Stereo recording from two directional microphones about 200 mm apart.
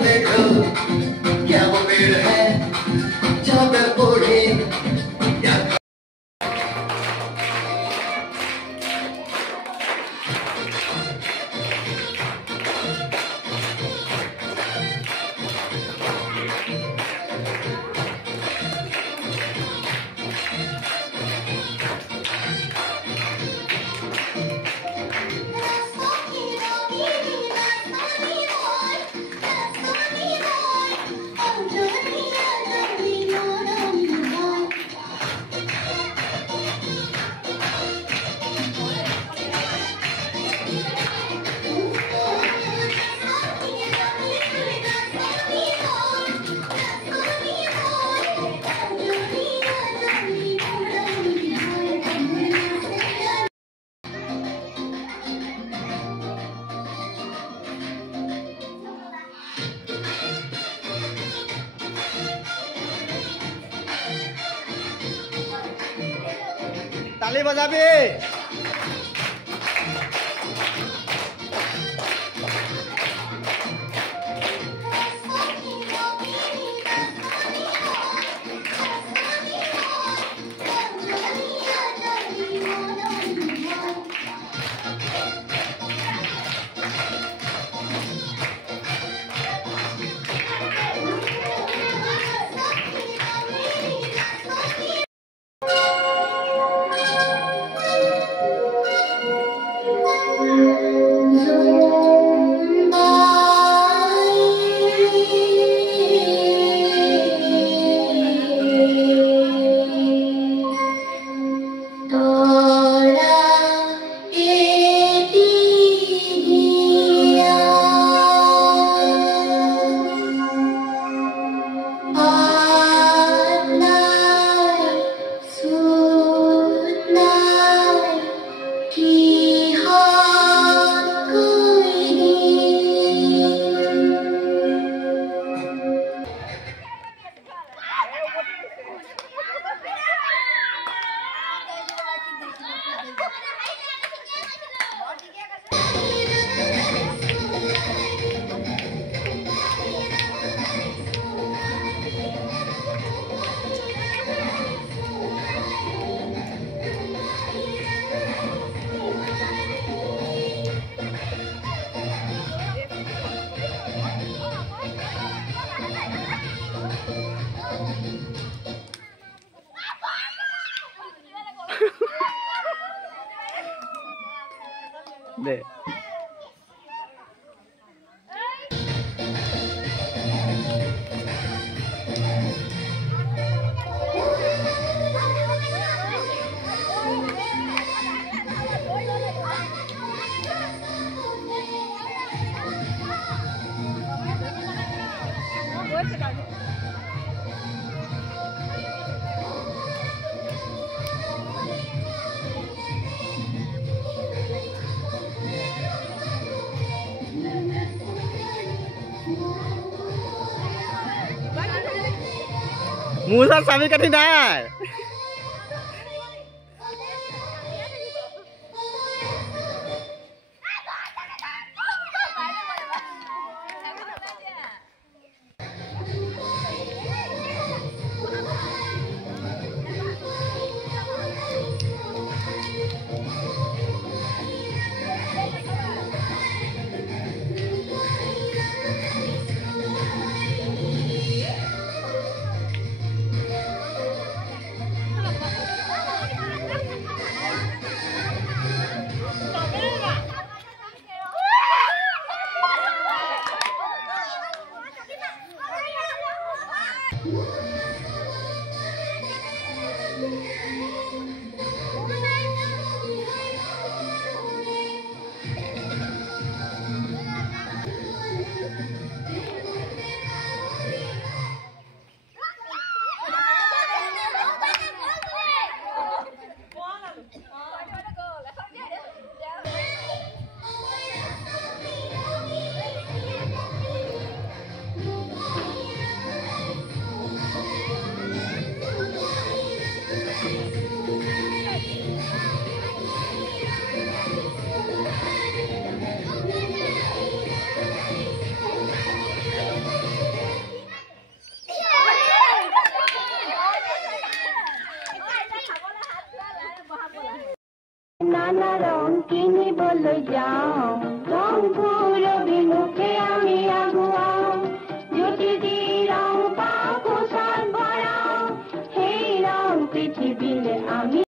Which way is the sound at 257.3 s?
45° left (ahead or behind).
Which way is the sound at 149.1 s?
40° left (ahead or behind).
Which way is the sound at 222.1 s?
10° left (ahead or behind).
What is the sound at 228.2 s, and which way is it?
Music, 15° left (ahead or behind).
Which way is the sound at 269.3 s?
40° left (ahead or behind).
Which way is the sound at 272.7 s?
20° left (ahead or behind).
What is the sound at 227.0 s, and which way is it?
Children playing, 35° left (ahead or behind).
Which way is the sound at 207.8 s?
45° left (ahead or behind).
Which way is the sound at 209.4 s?
30° left (ahead or behind).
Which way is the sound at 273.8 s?
40° left (ahead or behind).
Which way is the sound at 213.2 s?
10° left (ahead or behind).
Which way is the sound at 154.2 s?
30° left (ahead or behind).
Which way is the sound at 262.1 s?
50° left (ahead or behind).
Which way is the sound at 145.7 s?
35° left (ahead or behind).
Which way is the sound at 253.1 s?
15° left (ahead or behind).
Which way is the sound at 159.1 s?
30° left (ahead or behind).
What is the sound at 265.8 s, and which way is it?
Music, 50° left (ahead or behind).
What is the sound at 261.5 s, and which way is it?
Music, 35° left (ahead or behind).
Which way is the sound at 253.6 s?
10° left (ahead or behind).